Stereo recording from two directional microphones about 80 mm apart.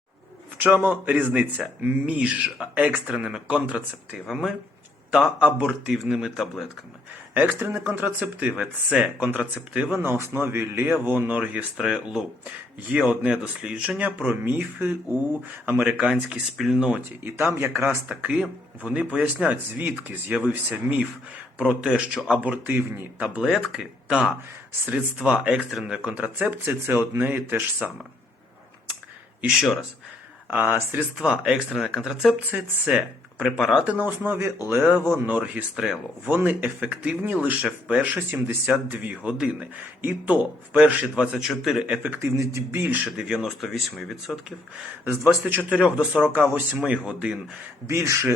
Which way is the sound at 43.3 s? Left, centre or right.
Centre.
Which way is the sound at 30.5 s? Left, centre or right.
Right.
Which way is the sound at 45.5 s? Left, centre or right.
Centre.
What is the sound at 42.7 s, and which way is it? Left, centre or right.
Speech, right.